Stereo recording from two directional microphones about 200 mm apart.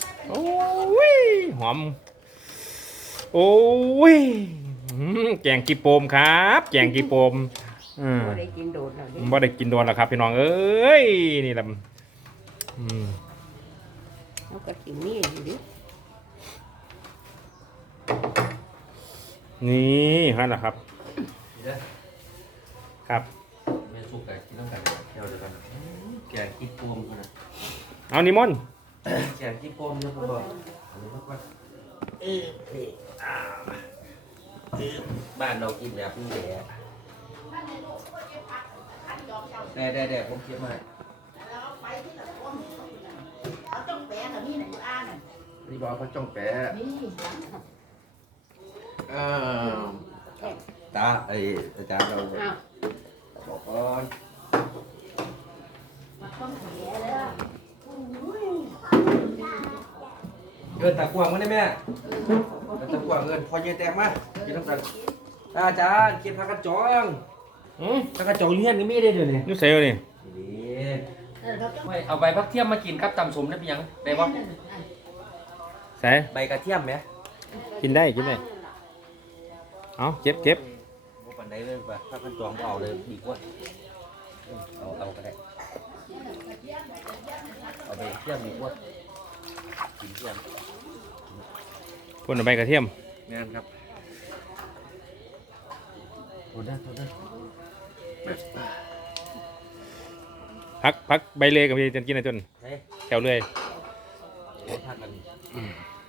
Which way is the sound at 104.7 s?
Centre (ahead or behind).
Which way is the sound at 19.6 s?
15° right (ahead or behind).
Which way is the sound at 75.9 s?
10° left (ahead or behind).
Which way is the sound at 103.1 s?
Centre (ahead or behind).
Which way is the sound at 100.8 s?
Centre (ahead or behind).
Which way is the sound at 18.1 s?
50° right (ahead or behind).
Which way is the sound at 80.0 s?
15° left (ahead or behind).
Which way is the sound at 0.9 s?
10° right (ahead or behind).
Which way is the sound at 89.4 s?
10° right (ahead or behind).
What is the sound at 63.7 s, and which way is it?
Speech, 35° left (ahead or behind).